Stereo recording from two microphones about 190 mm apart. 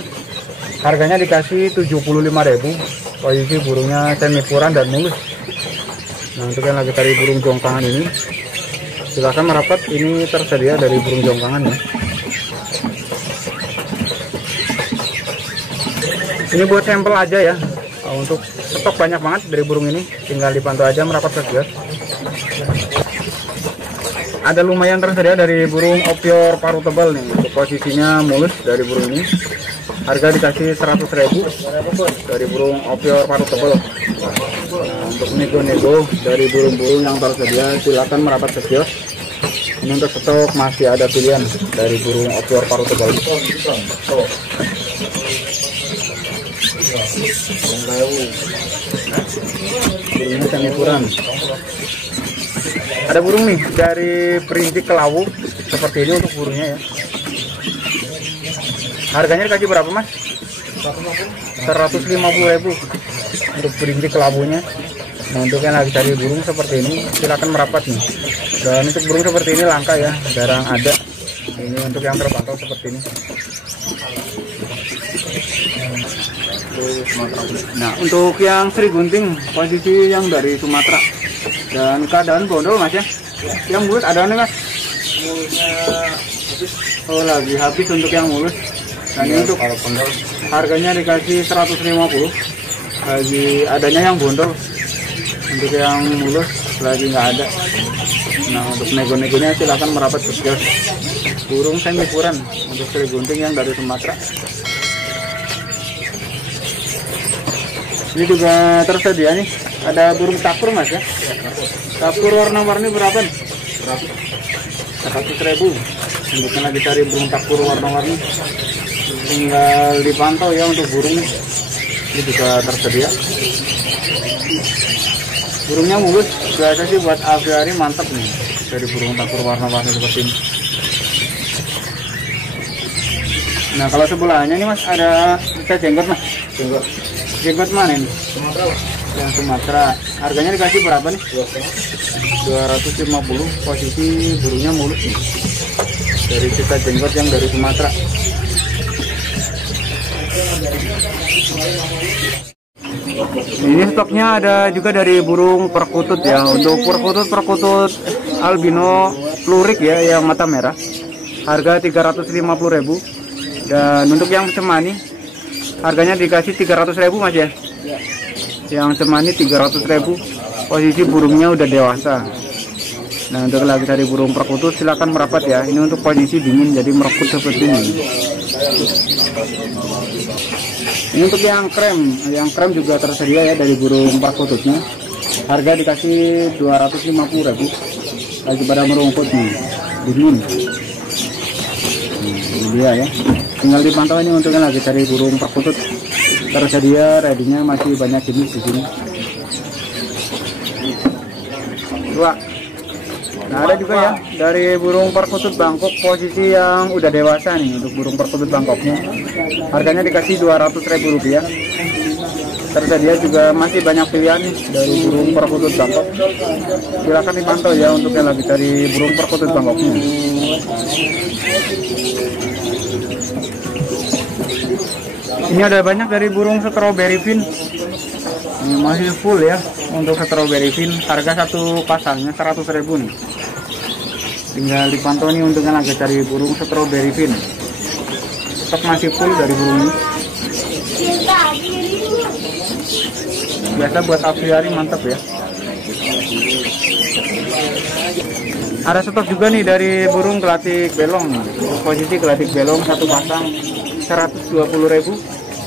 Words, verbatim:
Harganya dikasih tujuh puluh lima ribu. Posisi burungnya semipuran dan mulus. Nah, untuk yang lagi cari burung jongkangan ini, silahkan merapat. Ini tersedia dari burung jongkangan ya. Ini buat sampel aja ya. Untuk stok banyak banget dari burung ini, tinggal dipantau aja merapat ke kios. Ada lumayan tersedia dari burung opior paruh tebal nih. Untuk posisinya mulus dari burung ini. Harga dikasih seratus ribu dari burung opior paruh tebal. Nah, untuk nego-nego dari burung-burung yang tersedia, silakan merapat ke kios. Ini untuk stok masih ada pilihan dari burung opior paruh tebal. Burungnya semipuran. Ada burung nih dari perintik kelawu seperti ini untuk burungnya ya. Harganya dikasih berapa mas? seratus lima puluh ribu untuk perintik kelawunya. Nah, untuk yang lagi cari burung seperti ini, silakan merapat nih. Dan untuk burung seperti ini langka ya, jarang ada. Ini untuk yang terpantau seperti ini. Nah, untuk yang Sri Gunting, posisi yang dari Sumatera dan keadaan bondol mas ya. Yang mulus ada nih mas? Mulusnya habis. Oh, lagi habis untuk yang mulus. Dan ya, ini untuk kalau bondol harganya dikasih seratus lima puluh. Lagi adanya yang bondol. Untuk yang mulus lagi nggak ada. Nah, untuk nego-negonya silahkan merapat ke kios. Burung semipuran untuk Sri Gunting yang dari Sumatera. Ini juga tersedia nih, ada burung tapur mas ya. Tapur warna-warni berapa nih? seratus ribu. Untuk lagi cari burung tapur warna-warni, tinggal dipantau ya untuk burung nih. Ini juga tersedia. Burungnya mulus, biasa sih buat aviari mantap nih. Dari burung tapur warna-warni seperti ini. Nah, kalau sebelahnya nih mas, ada kita jenggot mas. Jenggot. Jenggot mana ini? Sumatera. Yang Sumatera. Harganya dikasih berapa nih? dua ratus lima puluh. Posisi burungnya mulus nih. Dari kita jenggot yang dari Sumatera. Ini stoknya ada juga dari burung perkutut ya. Untuk perkutut perkutut albino lurik ya, yang mata merah. Harga tiga ratus lima puluh ribu. Dan untuk yang cemani, harganya dikasih tiga ratus ribu mas ya. Yang cemani tiga ratus ribu. Posisi burungnya udah dewasa. Nah, untuk lagi cari burung perkutut silakan merapat ya. Ini untuk posisi dingin jadi merekut seperti ini. Ini untuk yang krem. Yang krem juga tersedia ya dari burung perkututnya. Harga dikasih dua ratus lima puluh ribu. Lagi pada merumput nih. Dingin. Ini dia ya. Tinggal dipantau ini untuk yang lagi cari burung perkutut. Tersedia ready-nya masih banyak jenis di sini. Dua. Nah, ada juga ya dari burung perkutut Bangkok posisi yang udah dewasa nih untuk burung perkutut Bangkoknya. Harganya dikasih dua ratus ribu rupiah. Tersedia juga masih banyak pilihan nih dari burung perkutut Bangkok. Silakan dipantau ya untuk yang lagi cari burung perkutut Bangkoknya. Ini ada banyak dari burung strawberry fin. Ini masih full ya untuk strawberry fin. Harga satu pasangnya seratus ribu nih. Tinggal dipantau nih untuk yang lagi cari burung strawberry fin. Stok masih full dari burung ini. Biasa buat aviari mantap ya. Ada stok juga nih dari burung gelatik belong. Posisi gelatik belong satu pasang seratus dua puluh ribu.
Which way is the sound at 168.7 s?
10° left (ahead or behind).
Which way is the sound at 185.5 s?
30° left (ahead or behind).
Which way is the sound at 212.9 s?
20° left (ahead or behind).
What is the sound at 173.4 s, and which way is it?
Speech, centre (ahead or behind).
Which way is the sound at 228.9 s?
10° left (ahead or behind).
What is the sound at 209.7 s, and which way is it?
Speech, 20° left (ahead or behind).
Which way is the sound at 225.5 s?
5° left (ahead or behind).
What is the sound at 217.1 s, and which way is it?
Speech, 15° left (ahead or behind).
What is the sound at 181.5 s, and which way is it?
Speech, 25° left (ahead or behind).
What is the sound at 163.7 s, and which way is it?
Speech, 5° left (ahead or behind).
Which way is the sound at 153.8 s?
10° left (ahead or behind).